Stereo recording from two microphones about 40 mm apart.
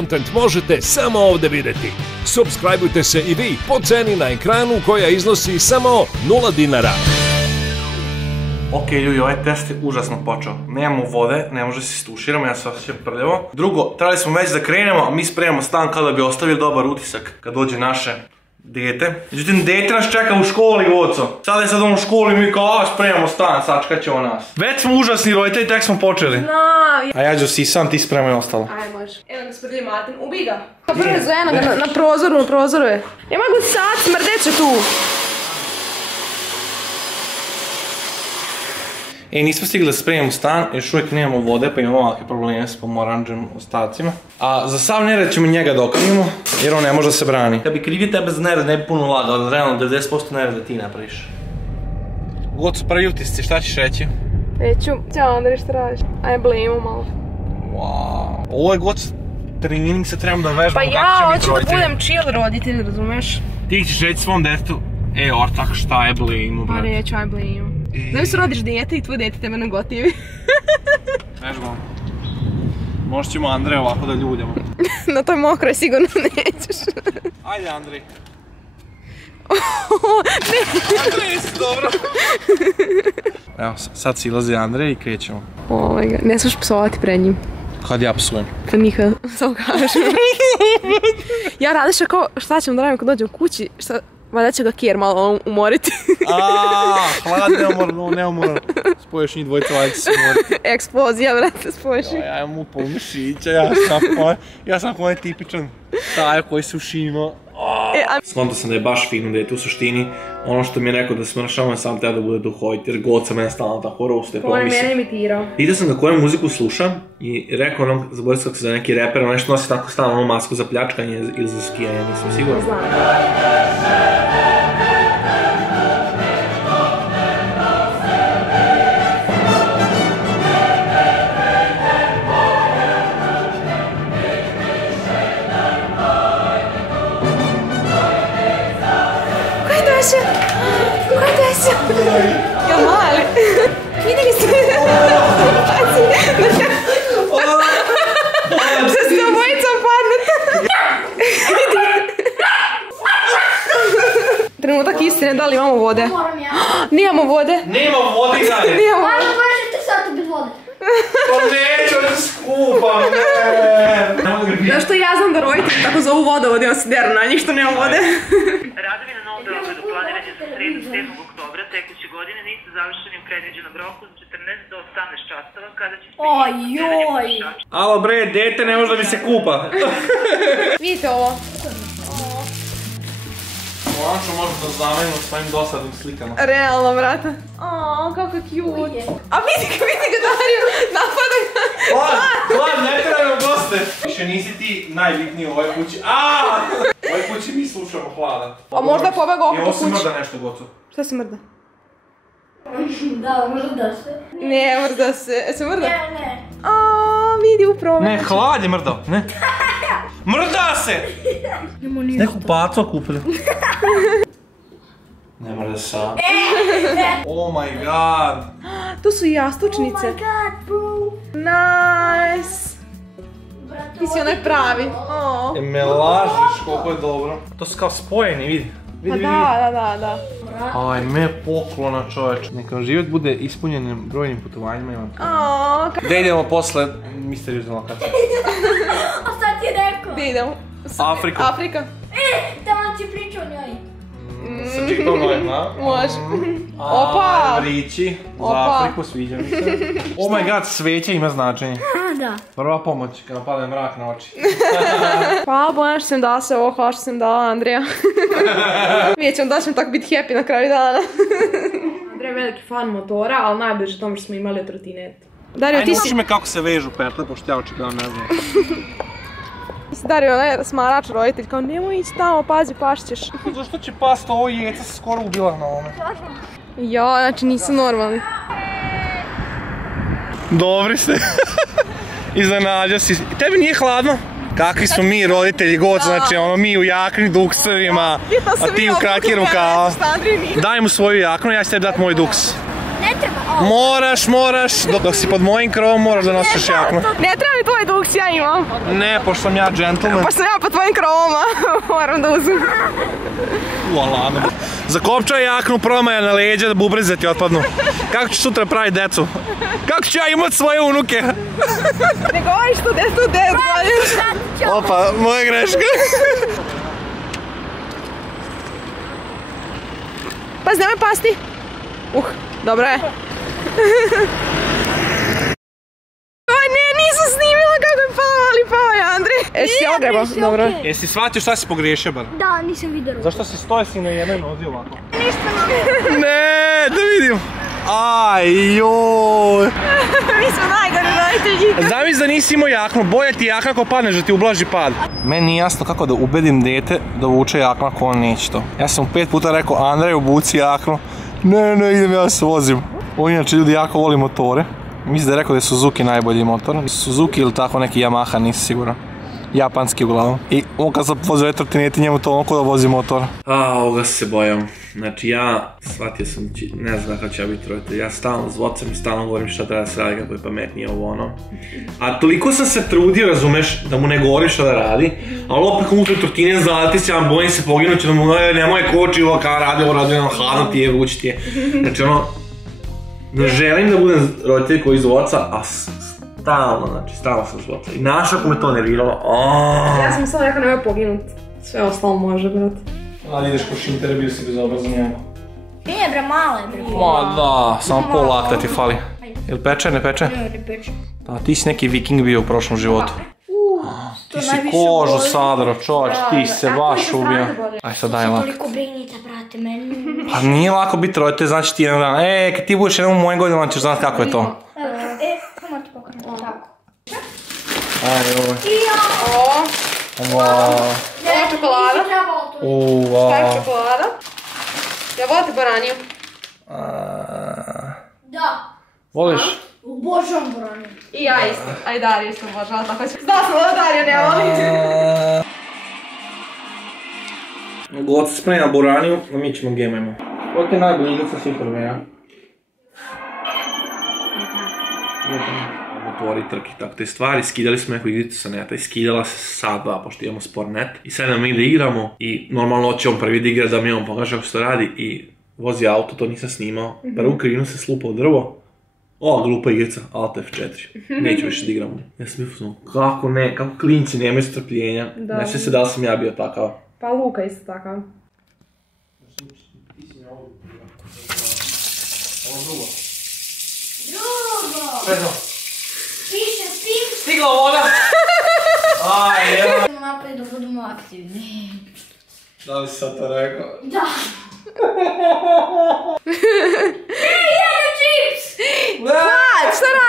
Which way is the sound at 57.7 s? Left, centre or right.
Centre.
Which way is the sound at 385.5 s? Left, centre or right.
Centre.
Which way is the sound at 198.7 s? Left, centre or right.
Centre.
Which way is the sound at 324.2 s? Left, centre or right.
Left.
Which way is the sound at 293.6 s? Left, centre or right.
Centre.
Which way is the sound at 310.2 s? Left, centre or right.
Centre.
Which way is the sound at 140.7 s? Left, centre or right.
Centre.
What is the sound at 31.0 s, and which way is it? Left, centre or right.
Speech, left.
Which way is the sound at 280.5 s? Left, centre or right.
Right.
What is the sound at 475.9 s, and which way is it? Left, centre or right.
Bathtub, centre.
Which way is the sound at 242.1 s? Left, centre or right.
Right.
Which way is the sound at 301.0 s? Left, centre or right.
Centre.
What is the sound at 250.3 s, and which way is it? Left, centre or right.
Speech, centre.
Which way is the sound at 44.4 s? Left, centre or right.
Right.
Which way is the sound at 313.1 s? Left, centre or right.
Centre.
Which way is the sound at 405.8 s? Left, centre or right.
Right.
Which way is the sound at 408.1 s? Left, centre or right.
Centre.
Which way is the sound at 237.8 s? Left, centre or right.
Right.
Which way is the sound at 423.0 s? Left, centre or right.
Centre.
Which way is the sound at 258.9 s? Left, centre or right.
Centre.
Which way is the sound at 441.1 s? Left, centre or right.
Left.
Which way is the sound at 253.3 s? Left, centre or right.
Centre.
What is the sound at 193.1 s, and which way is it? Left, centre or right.
Speech, centre.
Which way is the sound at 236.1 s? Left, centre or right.
Centre.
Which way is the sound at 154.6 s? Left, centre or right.
Right.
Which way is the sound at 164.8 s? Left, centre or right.
Centre.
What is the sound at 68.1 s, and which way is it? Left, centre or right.
A man's voice, centre.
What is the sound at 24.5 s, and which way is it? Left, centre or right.
Speech, right.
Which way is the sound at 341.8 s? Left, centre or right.
Right.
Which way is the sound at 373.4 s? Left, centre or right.
Centre.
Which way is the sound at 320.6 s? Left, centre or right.
Centre.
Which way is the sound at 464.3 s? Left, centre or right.
Centre.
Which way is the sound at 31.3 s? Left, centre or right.
Left.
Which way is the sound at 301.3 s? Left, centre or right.
Right.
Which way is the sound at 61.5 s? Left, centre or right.
Centre.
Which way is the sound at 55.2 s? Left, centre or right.
Centre.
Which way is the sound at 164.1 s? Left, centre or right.
Centre.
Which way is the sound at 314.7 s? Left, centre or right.
Centre.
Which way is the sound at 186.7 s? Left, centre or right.
Centre.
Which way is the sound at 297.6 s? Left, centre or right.
Right.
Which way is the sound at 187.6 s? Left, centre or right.
Centre.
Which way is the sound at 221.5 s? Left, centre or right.
Right.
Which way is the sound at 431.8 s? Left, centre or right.
Centre.